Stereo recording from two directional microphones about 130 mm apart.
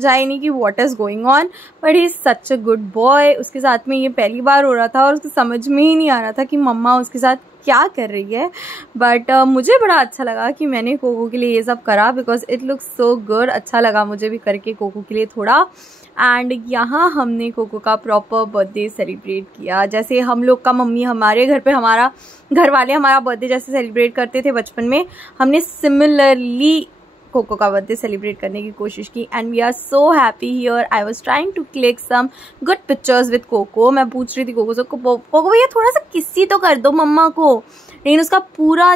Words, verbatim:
जाए नहीं कि what is going on, but he is such a good boy. उसके साथ में ये पहली बार हो रहा था और उसको समझ में ही नहीं आ रहा था कि मम्मा उसके साथ क्या कर रही है, बट uh, मुझे बड़ा अच्छा लगा कि मैंने कोको के लिए ये सब करा, because it looks so good. अच्छा लगा मुझे भी करके कोको के लिए थोड़ा। एंड यहाँ हमने कोको का प्रॉपर बर्थडे सेलिब्रेट किया, जैसे हम लोग का मम्मी हमारे घर पे हमारा घर वाले हमारा बर्थडे जैसे सेलिब्रेट करते थे बचपन में, हमने सिमिलरली कोको का बर्थडे सेलिब्रेट करने की कोशिश की। And we are so happy here. I was trying to click some good pictures with cocoa. मैं पूछ रही थी कोको से, कोको भैया थोड़ा सा किसी तो कर दो मम्मा को, लेकिन उसका पूरा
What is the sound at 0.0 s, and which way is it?
A woman's voice, 20° right (ahead or behind).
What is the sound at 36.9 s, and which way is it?
A woman's voice, centre (ahead or behind).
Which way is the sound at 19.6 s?
15° right (ahead or behind).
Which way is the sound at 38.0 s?
5° right (ahead or behind).